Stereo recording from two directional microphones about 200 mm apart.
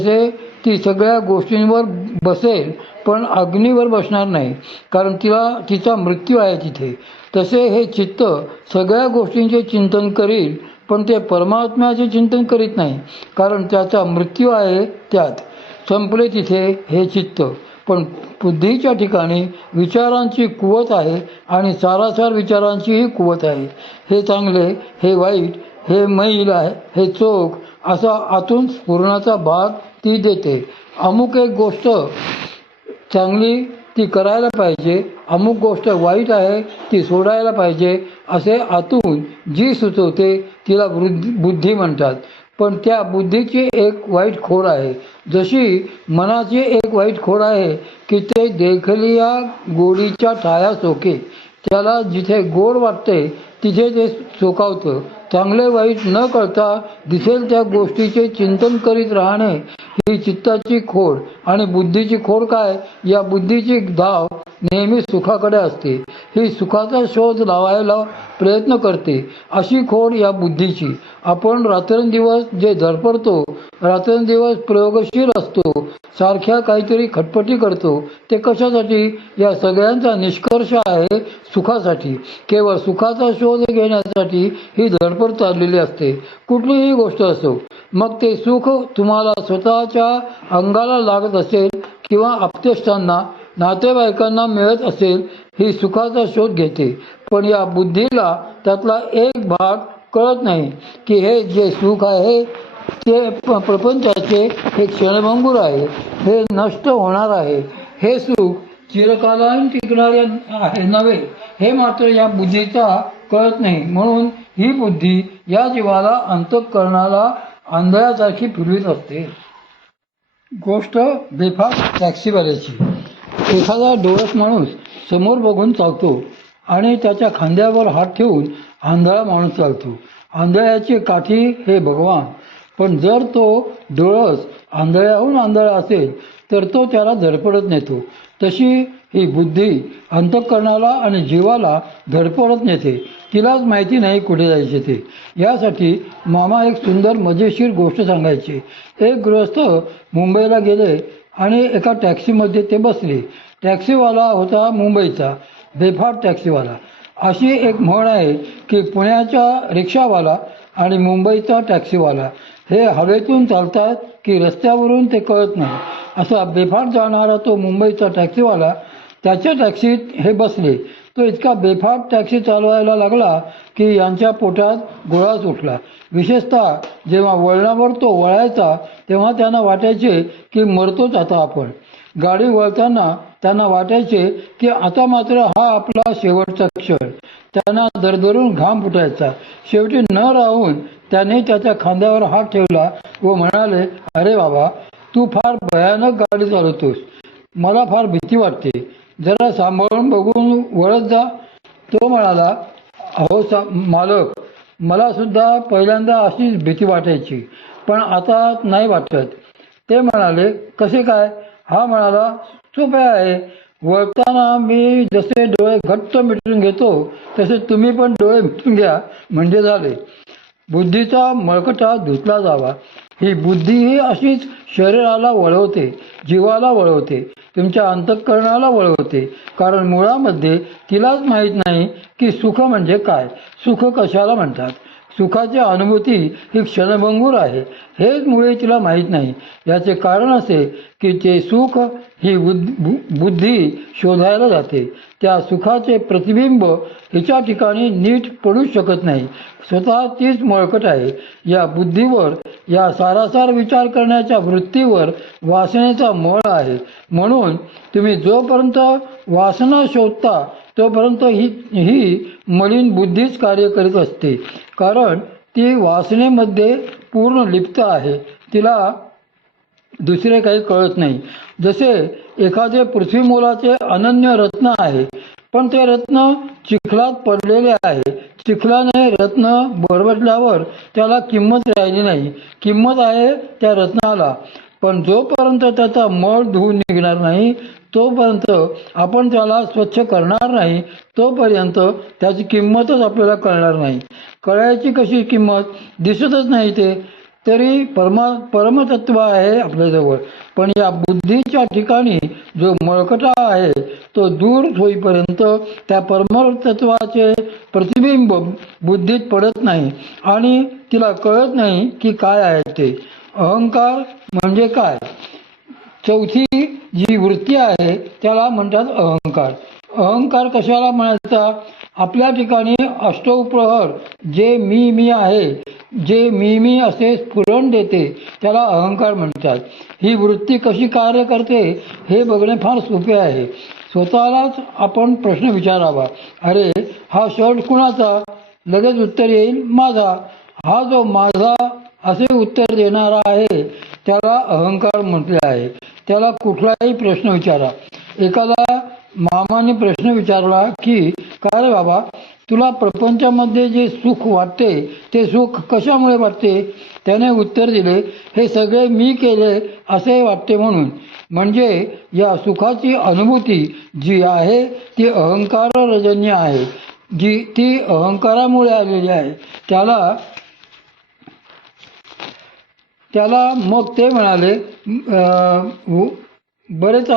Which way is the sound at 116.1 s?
20° right (ahead or behind).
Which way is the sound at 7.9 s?
25° left (ahead or behind).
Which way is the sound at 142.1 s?
40° right (ahead or behind).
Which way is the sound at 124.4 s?
35° right (ahead or behind).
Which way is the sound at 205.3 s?
40° right (ahead or behind).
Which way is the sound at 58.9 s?
25° left (ahead or behind).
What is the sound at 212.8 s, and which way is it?
Speech, 35° right (ahead or behind).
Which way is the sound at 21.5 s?
25° left (ahead or behind).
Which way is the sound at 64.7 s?
25° left (ahead or behind).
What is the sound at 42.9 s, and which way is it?
Speech, 25° left (ahead or behind).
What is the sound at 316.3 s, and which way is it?
Speech, 30° right (ahead or behind).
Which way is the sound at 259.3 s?
40° right (ahead or behind).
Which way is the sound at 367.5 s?
35° right (ahead or behind).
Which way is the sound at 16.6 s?
25° left (ahead or behind).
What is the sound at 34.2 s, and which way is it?
A man's voice, centre (ahead or behind).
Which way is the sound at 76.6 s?
25° left (ahead or behind).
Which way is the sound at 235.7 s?
40° right (ahead or behind).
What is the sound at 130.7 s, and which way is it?
Speech, 50° right (ahead or behind).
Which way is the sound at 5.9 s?
25° left (ahead or behind).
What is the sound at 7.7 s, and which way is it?
Speech, centre (ahead or behind).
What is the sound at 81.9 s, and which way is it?
Speech, 25° left (ahead or behind).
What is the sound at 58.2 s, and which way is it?
Speech, centre (ahead or behind).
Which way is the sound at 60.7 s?
20° left (ahead or behind).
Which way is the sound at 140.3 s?
50° right (ahead or behind).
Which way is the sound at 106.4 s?
Centre (ahead or behind).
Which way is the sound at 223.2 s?
40° right (ahead or behind).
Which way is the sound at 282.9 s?
40° right (ahead or behind).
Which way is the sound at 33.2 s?
25° left (ahead or behind).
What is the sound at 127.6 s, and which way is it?
A man's voice, 45° right (ahead or behind).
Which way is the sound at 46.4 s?
Centre (ahead or behind).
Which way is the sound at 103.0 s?
20° left (ahead or behind).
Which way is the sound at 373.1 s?
40° right (ahead or behind).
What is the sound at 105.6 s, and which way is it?
Speech, 20° left (ahead or behind).